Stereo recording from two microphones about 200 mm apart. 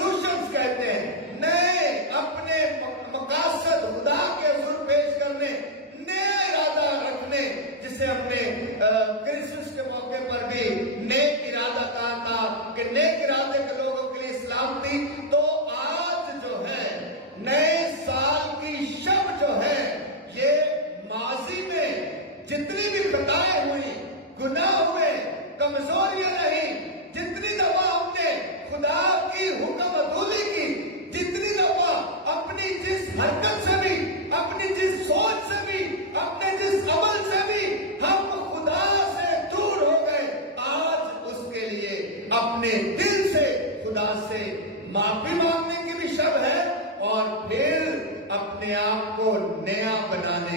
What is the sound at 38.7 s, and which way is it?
Crowd, 60° right (ahead or behind).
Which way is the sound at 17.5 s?
60° right (ahead or behind).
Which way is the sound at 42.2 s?
60° right (ahead or behind).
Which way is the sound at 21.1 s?
60° right (ahead or behind).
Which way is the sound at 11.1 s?
60° right (ahead or behind).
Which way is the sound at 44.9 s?
60° right (ahead or behind).